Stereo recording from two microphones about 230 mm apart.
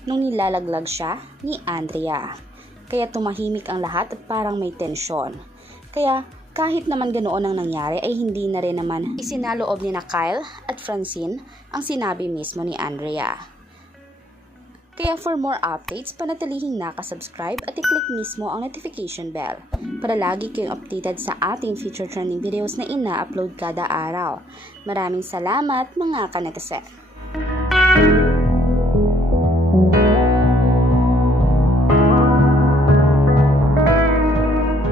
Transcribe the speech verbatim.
nung nilalaglag siya ni Andrea. Kaya tumahimik ang lahat at parang may tensyon. Kaya kahit naman ganoon ang nangyari ay hindi na rin naman isinaloob ni na Kyle at Francine ang sinabi mismo ni Andrea. Kaya for more updates, panatilihing nakasubscribe at i-click mismo ang notification bell para lagi kayong updated sa ating future trending videos na ina-upload kada araw. Maraming salamat mga kanetesen!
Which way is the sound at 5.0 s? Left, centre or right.
Right.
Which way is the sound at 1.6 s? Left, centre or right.
Right.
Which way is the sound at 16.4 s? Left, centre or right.
Right.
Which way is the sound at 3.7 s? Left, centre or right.
Centre.